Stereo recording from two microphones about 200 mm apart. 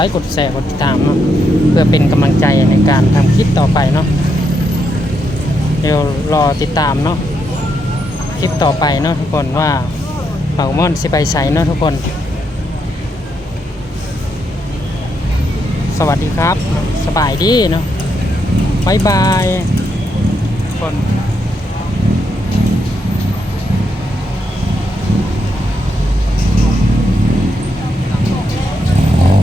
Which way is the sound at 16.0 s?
15° left (ahead or behind).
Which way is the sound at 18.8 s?
15° left (ahead or behind).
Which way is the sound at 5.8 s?
15° left (ahead or behind).